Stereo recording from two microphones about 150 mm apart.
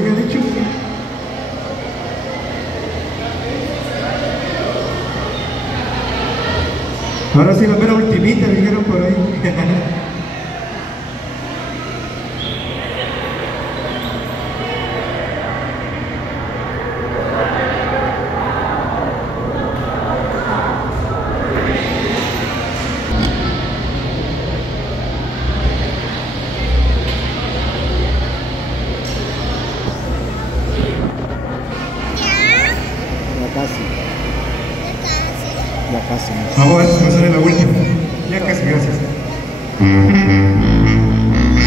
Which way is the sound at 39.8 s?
15° right (ahead or behind).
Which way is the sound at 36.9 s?
80° left.